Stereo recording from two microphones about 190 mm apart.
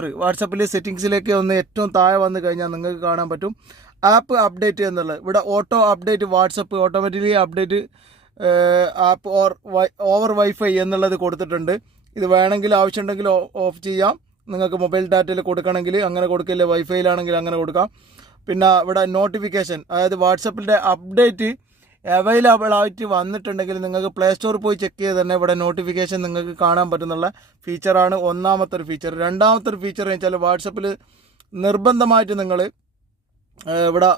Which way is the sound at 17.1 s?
25° right (ahead or behind).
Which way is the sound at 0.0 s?
10° right (ahead or behind).